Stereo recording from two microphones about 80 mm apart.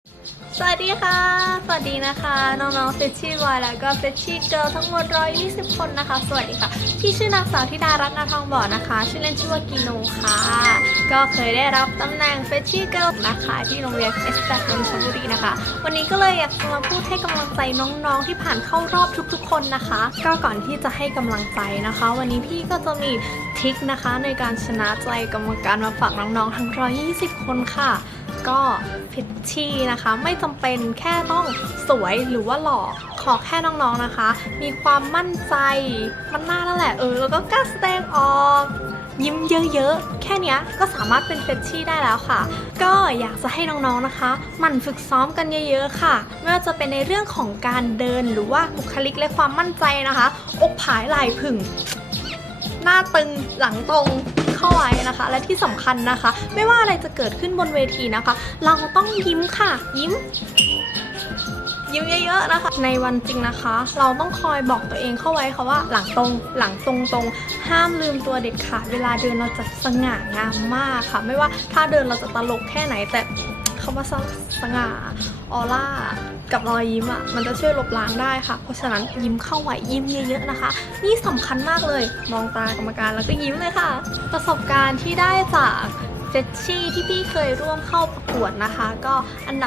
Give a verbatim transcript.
สวัสดีค่ะสวัสดีนะคะน้องๆเฟชชี่บอยแล้วก็เฟชชี่เกิร์ลทั้งหมดหนึ่งร้อยยี่สิบคนนะคะสวัสดีค่ะพี่ชื่อนางสาวธิดารัตน์ นาทองบ่อนะคะชื่อเล่นชื่อว่ากิโนค่ะก็เคยได้รับตำแหน่งเฟชชี่เกิร์ลนะคะที่โรงเรียนเอสแปดนนทบุรีนะคะวันนี้ก็เลยอยากจะมาพูดให้กำลังใจน้องๆที่ผ่านเข้ารอบทุกๆคนนะคะก็ก่อนที่จะให้กำลังใจนะคะวันนี้พี่ก็จะมีทริคนะคะในการชนะใจกรรมการมาฝากน้องๆทั้งหนึ่งร้อยยี่สิบคนค่ะก็เฟชชี่นะคะไม่จำเป็นแค่ต้องสวยหรือว่าหล่อขอแค่น้องๆนะคะมีความมั่นใจมันน่านั่นแหละเออแล้วก็กล้าแสดงออกยิ้มเยอะๆแค่นี้ก็สามารถเป็นเฟชชี่ได้แล้วค่ะก็อยากจะให้น้องๆนะคะหมั่นฝึกซ้อมกันเยอะๆค่ะไม่ว่าจะเป็นในเรื่องของการเดินหรือว่าบุคลิกและความมั่นใจนะคะอกผายไหล่ผึ่งหน้าตึงหลังตรงเข้าไว้นะคะและที่สำคัญนะคะไม่ว่าอะไรจะเกิดขึ้นบนเวทีนะคะเราต้องยิ้มค่ะยิ้มยิ้มเยอะๆนะคะในวันจริงนะคะเราต้องคอยบอกตัวเองเข้าไว้ค่ะว่าหลังตรงหลังตรงตรงห้ามลืมตัวเด็ดขาดเวลาเดินเราจะสง่างามมากค่ะไม่ว่าถ้าเดินเราจะตลกแค่ไหนแต่คำว่าสง่าออร่ากับรอยยิ้มอ่ะมันจะช่วยลบล้างได้ค่ะเพราะฉะนั้นยิ้มเข้าไว้ยิ้มเยอะๆนะคะนี่สำคัญมากเลยมองตากรรมการแล้วก็ยิ้มเลยค่ะประสบการณ์ที่ได้จากเฟชชี่ที่พี่เคยร่วมเข้าประกวดนะคะก็อันดับ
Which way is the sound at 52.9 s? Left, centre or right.
Centre.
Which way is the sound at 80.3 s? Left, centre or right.
Centre.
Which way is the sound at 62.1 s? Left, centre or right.
Centre.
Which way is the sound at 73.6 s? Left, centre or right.
Centre.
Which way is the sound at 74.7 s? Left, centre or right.
Centre.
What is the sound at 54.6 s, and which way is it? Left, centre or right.
A woman's voice, centre.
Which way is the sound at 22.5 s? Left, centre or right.
Centre.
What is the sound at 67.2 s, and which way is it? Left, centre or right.
A child's voice, centre.